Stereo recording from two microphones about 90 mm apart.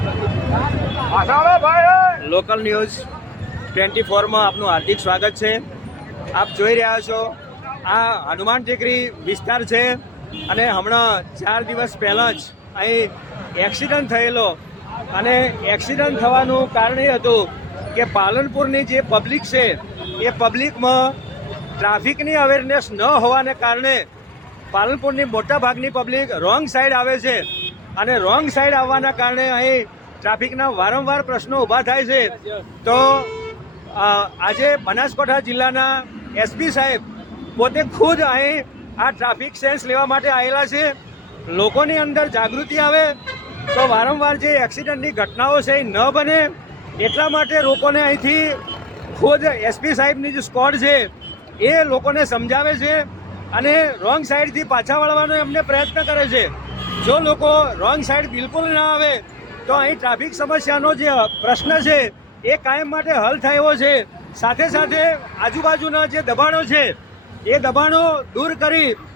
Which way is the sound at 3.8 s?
40° left (ahead or behind).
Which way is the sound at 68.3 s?
35° left (ahead or behind).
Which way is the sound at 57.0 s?
55° left (ahead or behind).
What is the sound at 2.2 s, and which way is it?
Speech, 30° left (ahead or behind).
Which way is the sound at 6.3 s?
40° left (ahead or behind).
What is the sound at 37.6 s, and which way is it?
A man's voice, 30° left (ahead or behind).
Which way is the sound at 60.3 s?
35° left (ahead or behind).